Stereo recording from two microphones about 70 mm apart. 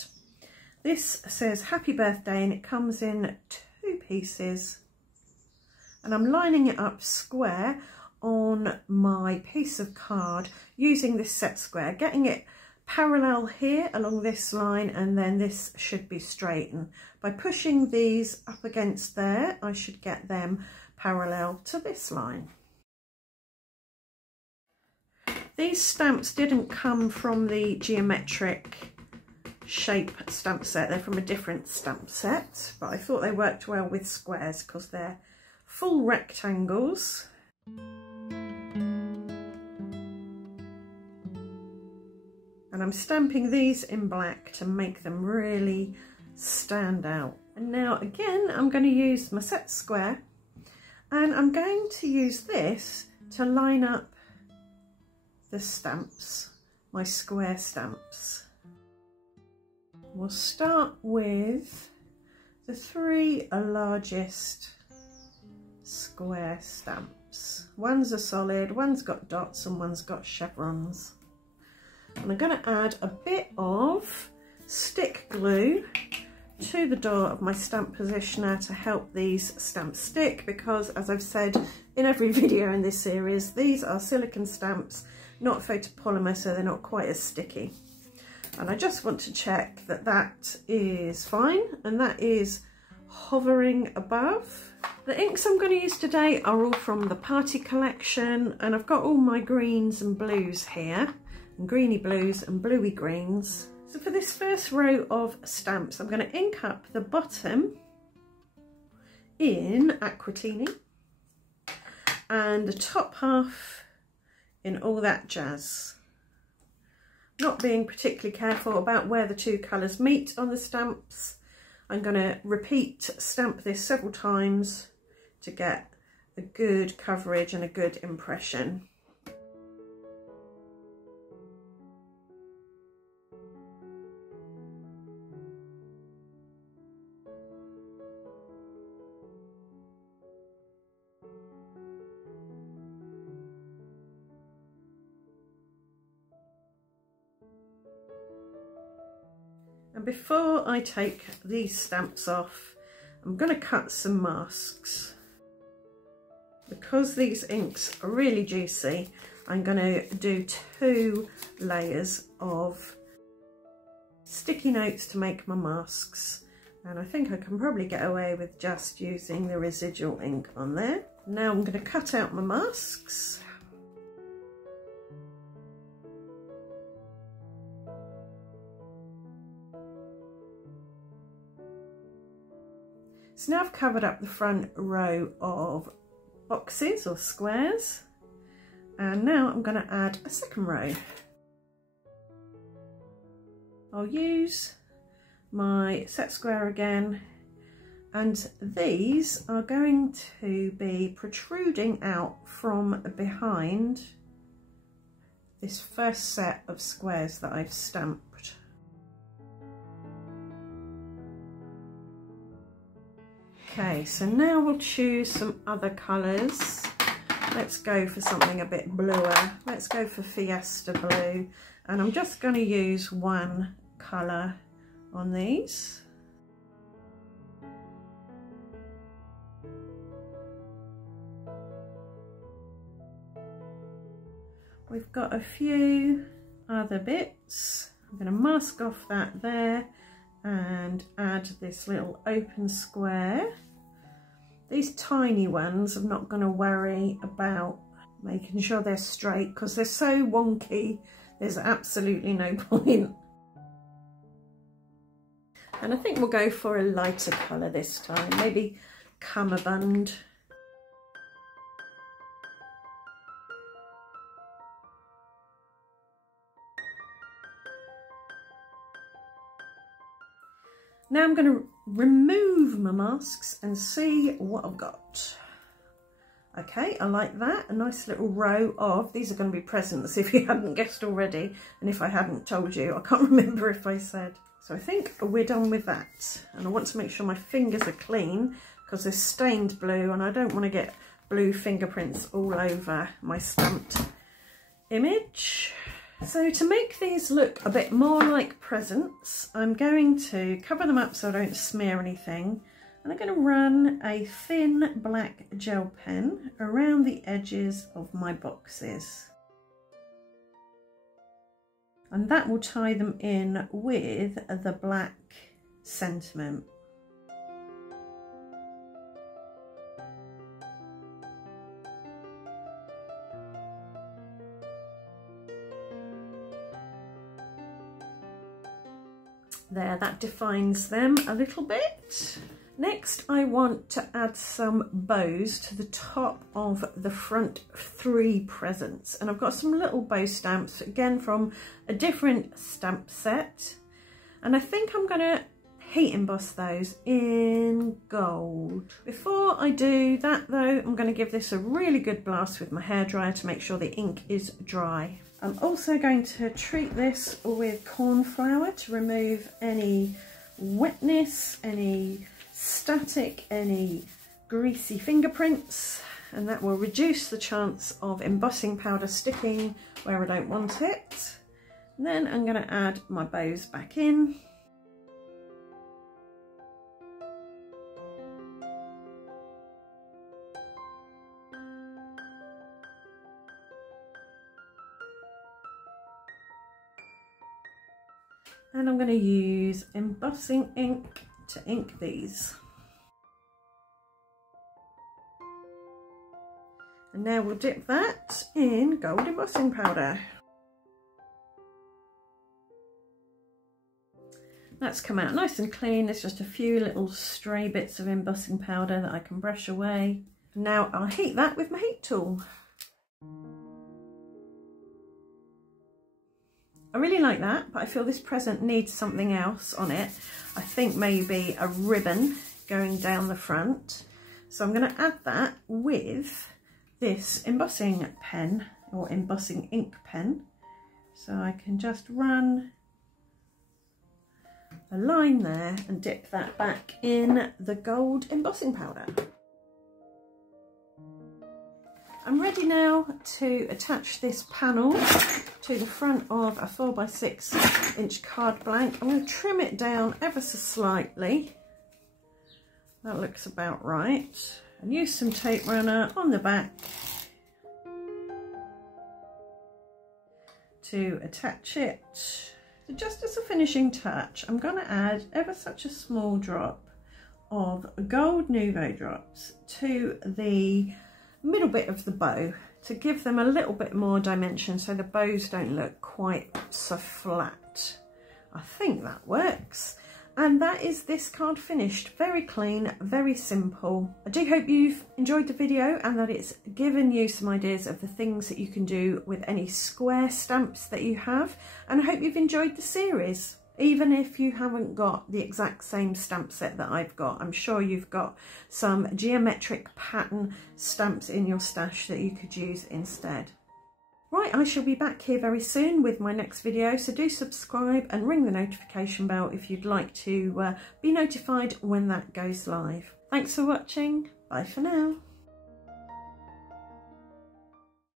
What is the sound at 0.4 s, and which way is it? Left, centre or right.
Speech, right.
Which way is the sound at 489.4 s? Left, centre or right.
Right.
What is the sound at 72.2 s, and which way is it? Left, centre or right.
Speech, right.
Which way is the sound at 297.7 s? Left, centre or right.
Centre.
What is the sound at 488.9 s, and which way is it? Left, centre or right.
Speech, centre.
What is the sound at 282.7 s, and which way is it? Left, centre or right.
Speech, right.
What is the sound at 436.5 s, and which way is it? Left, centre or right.
Speech, left.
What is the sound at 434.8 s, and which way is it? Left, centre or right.
Speech, right.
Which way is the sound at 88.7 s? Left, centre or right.
Right.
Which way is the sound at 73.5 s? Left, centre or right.
Right.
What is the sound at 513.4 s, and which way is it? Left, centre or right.
Speech, centre.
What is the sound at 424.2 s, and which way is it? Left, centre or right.
A woman's voice, right.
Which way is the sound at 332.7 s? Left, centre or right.
Right.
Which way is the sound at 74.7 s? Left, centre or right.
Right.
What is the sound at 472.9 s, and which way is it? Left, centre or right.
Speech, right.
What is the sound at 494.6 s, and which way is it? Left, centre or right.
Speech, right.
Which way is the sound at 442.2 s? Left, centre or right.
Right.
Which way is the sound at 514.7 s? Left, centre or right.
Right.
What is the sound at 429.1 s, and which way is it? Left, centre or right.
Speech, centre.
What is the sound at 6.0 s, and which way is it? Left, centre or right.
Speech, right.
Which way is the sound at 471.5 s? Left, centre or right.
Right.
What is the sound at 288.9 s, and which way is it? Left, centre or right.
A woman's voice, right.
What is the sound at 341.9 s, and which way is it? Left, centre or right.
Speech, right.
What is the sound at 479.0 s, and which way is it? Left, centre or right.
A woman's voice, right.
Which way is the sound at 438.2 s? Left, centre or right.
Right.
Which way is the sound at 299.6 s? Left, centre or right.
Centre.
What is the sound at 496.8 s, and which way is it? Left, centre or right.
Speech, right.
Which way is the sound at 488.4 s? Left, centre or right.
Centre.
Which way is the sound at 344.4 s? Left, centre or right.
Right.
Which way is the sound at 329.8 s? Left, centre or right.
Right.